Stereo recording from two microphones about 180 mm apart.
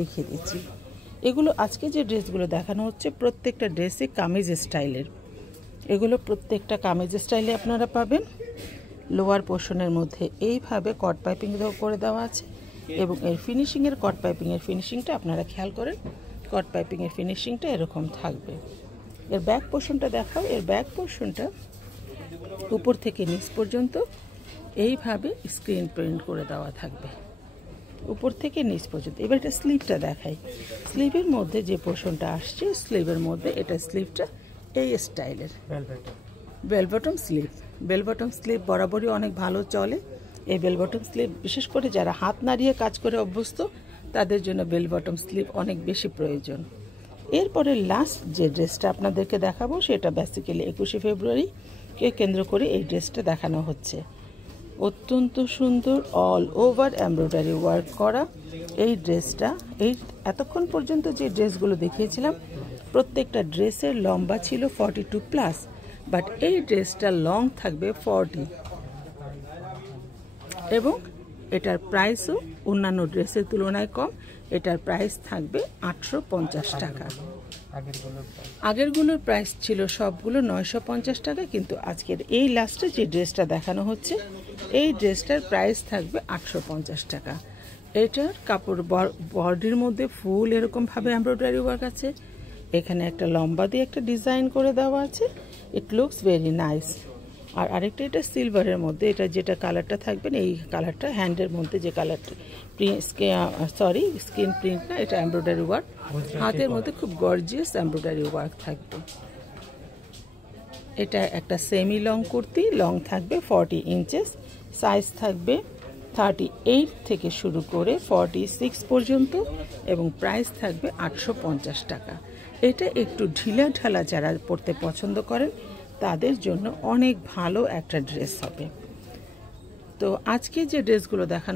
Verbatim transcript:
দেখিয়ে দিচ্ছি। এগুলো আজকে যে ড্রেসগুলো দেখানো হচ্ছে প্রত্যেকটা ড্রেসে কামিজ স্টাইলের, এগুলো প্রত্যেকটা কামিজ স্টাইলে আপনারা পাবেন। লোয়ার পোর্শনের মধ্যে এইভাবে কট পাইপিং করে দেওয়া আছে এবং এর ফিনিশিংয়ের কট পাইপিংয়ের ফিনিশিংটা আপনারা খেয়াল করেন, কট পাইপিংয়ের ফিনিশিংটা এরকম থাকবে। এর ব্যাক পোর্শনটা দেখাও। এর ব্যাক পোর্শনটা উপর থেকে নিচ পর্যন্ত এইভাবে স্ক্রিন প্রিন্ট করে দেওয়া থাকবে, উপর থেকে নিচ পর্যন্ত। এবার এটা স্লিভটা দেখাই। স্লিভের মধ্যে যে পোর্শনটা আসছে, স্লিভের মধ্যে এটা স্লিভটা এই স্টাইলের bell bottom sleeve. Bell bottom sleeve বরাবরই অনেক ভালো চলে। এই বেল বটম স্লিভ বিশেষ করে যারা হাত নাড়িয়ে কাজ করে অভ্যস্ত তাদের জন্য বেল বটম স্লিভ অনেক বেশি প্রয়োজন। এরপরে লাস্ট যে ড্রেসটা আপনাদেরকে দেখাবো সেটা বেসিক্যালি একুশে ফেব্রুয়ারিকে কেন্দ্র করে এই ড্রেসটা দেখানো হচ্ছে। অত্যন্ত সুন্দর অল ওভার এমব্রয়ডারি ওয়ার্ক করা এই ড্রেসটা। এই এতক্ষণ পর্যন্ত যে ড্রেসগুলো দেখিয়েছিলাম প্রত্যেকটা ড্রেসের লম্বা ছিল ফর্টি টু প্লাস, বাট এই ড্রেসটা লং থাকবে ফর্টি এবং এটার প্রাইসও অন্যান্য ড্রেসের তুলনায় কম। এটার প্রাইস থাকবে আটশো পঞ্চাশ টাকা। আগেরগুলোর প্রাইস ছিল সবগুলো নয়শো পঞ্চাশ টাকা, কিন্তু আজকের এই লাস্টে যে ড্রেসটা দেখানো হচ্ছে এই ড্রেসটার প্রাইস থাকবে আটশো পঞ্চাশ টাকা। এটার কাপড় বডির মধ্যে ফুল এরকমভাবে এমব্রয়ডারি ওয়ার্ক আছে, এখানে একটা লম্বা দিয়ে একটা ডিজাইন করে দেওয়া আছে। It looks very nice. আর আরেকটা এটা সিলভারের মধ্যে, এটা যেটা কালারটা থাকবেন এই কালারটা হ্যান্ডের মধ্যে যে কালারটা সরি স্ক্রিন প্রিন্ট না, এটা এমব্রয়ডারি ওয়ার্ক, হাতের মধ্যে খুব গর্জিয়াস এমব্রয়ডারি ওয়ার্ক থাকবে। এটা একটা সেমি লং কুর্তি, লং থাকবে ফর্টি ইঞ্চেস, সাইজ থাকবে থার্টি এইট থেকে শুরু করে ফর্টি সিক্স পর্যন্ত এবং প্রাইস থাকবে আটশো পঞ্চাশ টাকা। এটা একটু ঢিলা ঢালা যারা পরতে পছন্দ করেন তাদের জন্য অনেক ভালো একটা ড্রেস হবে। তো আজকে যে ড্রেসগুলো দেখানো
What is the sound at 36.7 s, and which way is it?
Speech, 20° left (ahead or behind).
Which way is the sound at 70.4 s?
10° left (ahead or behind).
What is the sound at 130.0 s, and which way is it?
A man's voice, 10° left (ahead or behind).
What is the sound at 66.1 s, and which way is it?
Speech, 10° left (ahead or behind).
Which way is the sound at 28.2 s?
5° left (ahead or behind).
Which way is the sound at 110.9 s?
10° left (ahead or behind).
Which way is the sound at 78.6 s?
5° left (ahead or behind).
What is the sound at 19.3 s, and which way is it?
Speech, 10° left (ahead or behind).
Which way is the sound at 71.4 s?
10° left (ahead or behind).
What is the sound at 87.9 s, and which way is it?
Speech, 10° left (ahead or behind).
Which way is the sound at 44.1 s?
10° left (ahead or behind).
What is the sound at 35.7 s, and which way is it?
Speech, centre (ahead or behind).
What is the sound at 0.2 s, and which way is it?
Speech, 15° left (ahead or behind).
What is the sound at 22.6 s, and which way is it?
Speech, 10° left (ahead or behind).